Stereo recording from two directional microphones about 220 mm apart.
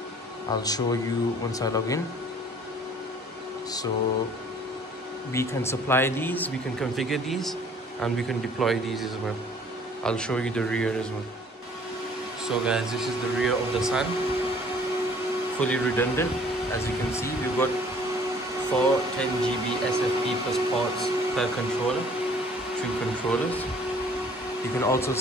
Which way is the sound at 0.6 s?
15° left (ahead or behind).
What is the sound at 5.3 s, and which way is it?
A man's voice, 10° left (ahead or behind).